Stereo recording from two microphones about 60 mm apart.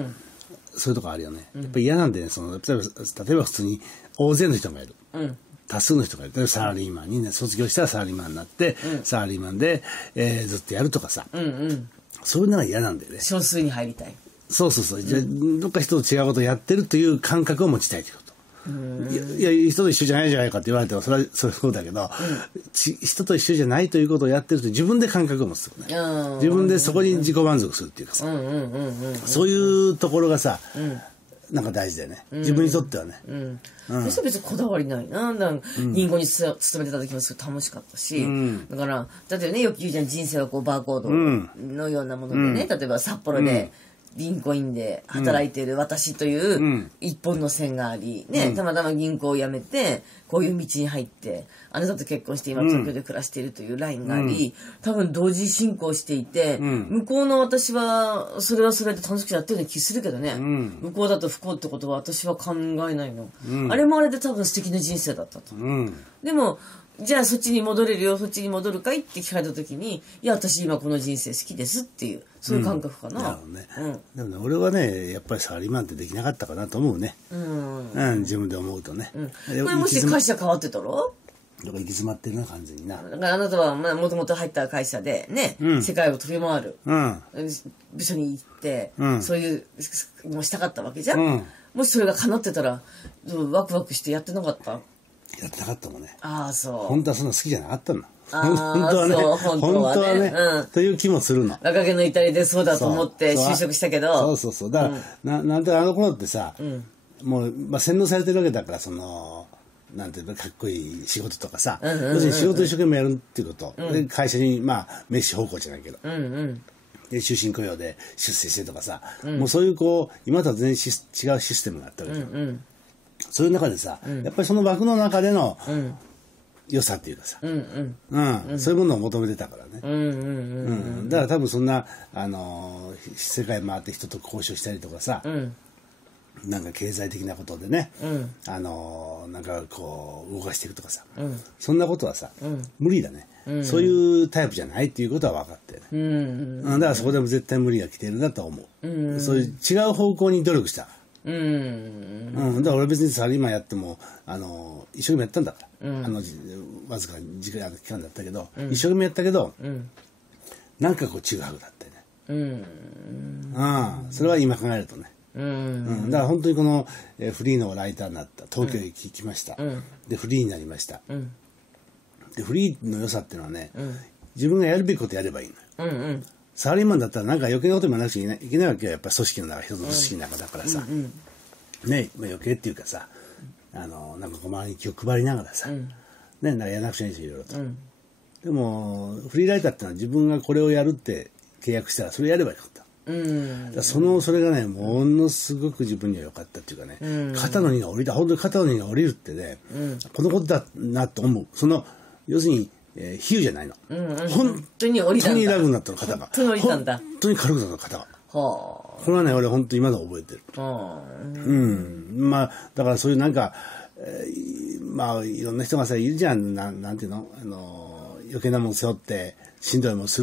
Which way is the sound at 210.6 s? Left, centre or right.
Centre.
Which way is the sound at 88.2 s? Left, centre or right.
Centre.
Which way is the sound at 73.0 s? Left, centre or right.
Left.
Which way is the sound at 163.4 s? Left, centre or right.
Left.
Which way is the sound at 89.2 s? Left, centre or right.
Centre.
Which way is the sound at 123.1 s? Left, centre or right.
Left.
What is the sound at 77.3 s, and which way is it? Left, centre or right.
A woman's voice, centre.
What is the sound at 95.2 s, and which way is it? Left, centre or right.
Speech, left.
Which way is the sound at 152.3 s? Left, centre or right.
Left.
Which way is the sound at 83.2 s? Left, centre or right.
Centre.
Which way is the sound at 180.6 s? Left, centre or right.
Left.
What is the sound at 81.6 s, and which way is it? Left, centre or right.
Speech, left.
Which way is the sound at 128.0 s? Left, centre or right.
Left.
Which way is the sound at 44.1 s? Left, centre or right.
Centre.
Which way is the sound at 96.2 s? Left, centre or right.
Centre.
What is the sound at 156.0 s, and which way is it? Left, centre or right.
A man's voice, left.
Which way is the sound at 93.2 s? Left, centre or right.
Centre.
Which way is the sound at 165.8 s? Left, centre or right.
Left.